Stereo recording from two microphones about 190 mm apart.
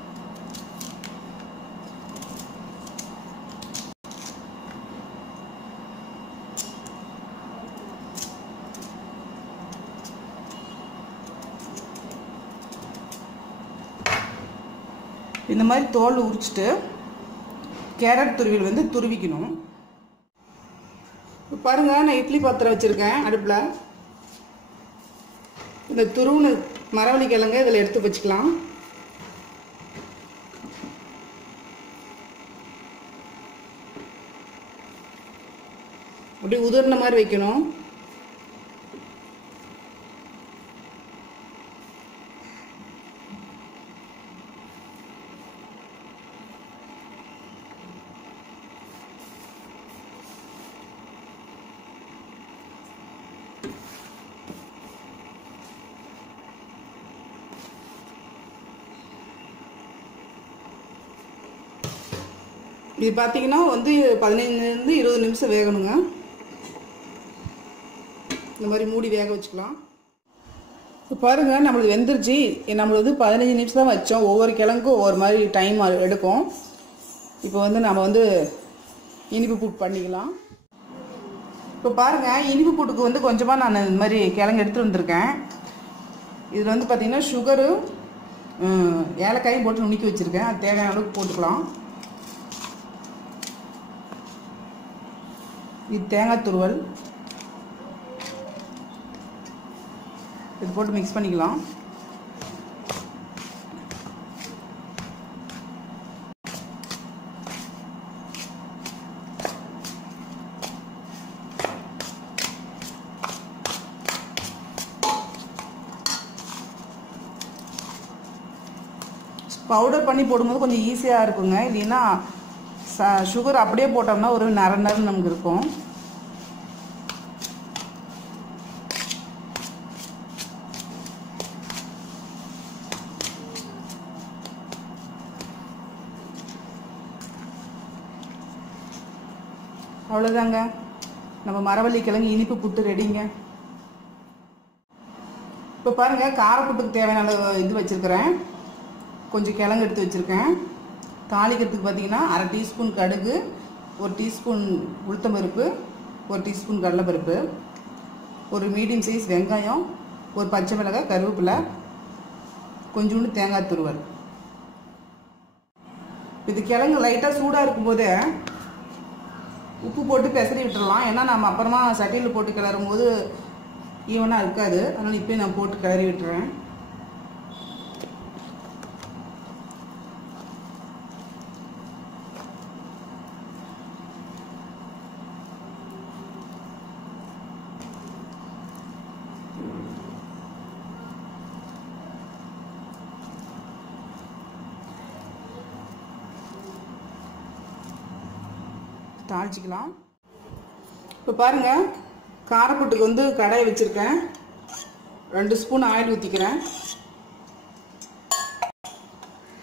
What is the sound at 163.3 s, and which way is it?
Speech, 20° right (ahead or behind).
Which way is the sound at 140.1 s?
20° right (ahead or behind).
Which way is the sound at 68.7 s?
40° right (ahead or behind).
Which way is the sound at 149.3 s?
20° right (ahead or behind).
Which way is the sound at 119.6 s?
15° right (ahead or behind).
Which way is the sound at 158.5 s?
20° right (ahead or behind).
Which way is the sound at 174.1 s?
25° right (ahead or behind).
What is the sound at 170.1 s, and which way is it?
Speech, 25° right (ahead or behind).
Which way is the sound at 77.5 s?
25° right (ahead or behind).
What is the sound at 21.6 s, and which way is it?
A woman's voice, 35° right (ahead or behind).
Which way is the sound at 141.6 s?
15° right (ahead or behind).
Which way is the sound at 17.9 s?
20° right (ahead or behind).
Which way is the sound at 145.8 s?
25° right (ahead or behind).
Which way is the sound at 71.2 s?
30° right (ahead or behind).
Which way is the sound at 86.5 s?
15° right (ahead or behind).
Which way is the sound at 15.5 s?
15° right (ahead or behind).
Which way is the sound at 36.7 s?
35° right (ahead or behind).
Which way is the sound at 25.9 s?
45° right (ahead or behind).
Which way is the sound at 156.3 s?
20° right (ahead or behind).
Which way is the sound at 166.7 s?
25° right (ahead or behind).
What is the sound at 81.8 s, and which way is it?
A woman's voice, 20° right (ahead or behind).